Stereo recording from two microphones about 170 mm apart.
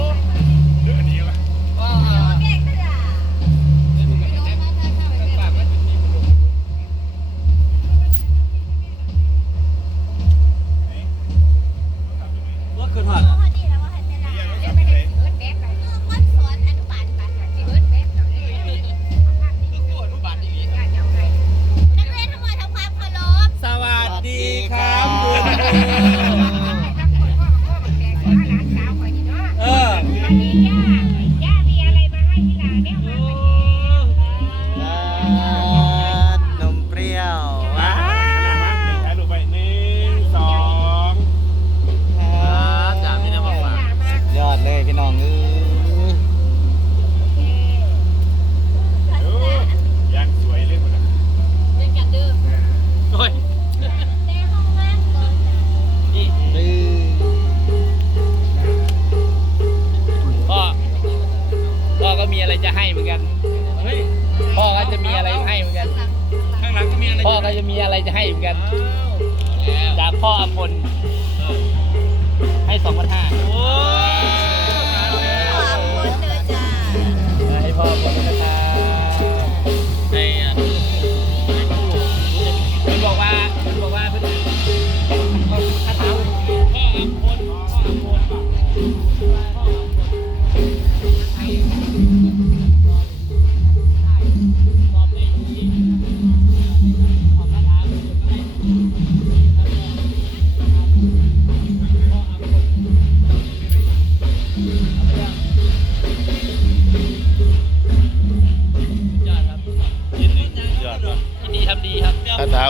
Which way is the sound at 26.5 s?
45° right (ahead or behind).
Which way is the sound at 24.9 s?
35° right (ahead or behind).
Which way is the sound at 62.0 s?
65° right (ahead or behind).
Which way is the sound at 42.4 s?
25° left (ahead or behind).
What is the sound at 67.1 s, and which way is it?
Music, 80° right.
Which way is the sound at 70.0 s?
35° right (ahead or behind).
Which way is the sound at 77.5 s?
50° right (ahead or behind).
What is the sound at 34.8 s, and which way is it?
Music, 75° right (ahead or behind).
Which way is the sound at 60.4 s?
45° right (ahead or behind).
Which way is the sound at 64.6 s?
80° right.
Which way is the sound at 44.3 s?
45° right (ahead or behind).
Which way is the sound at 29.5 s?
20° left (ahead or behind).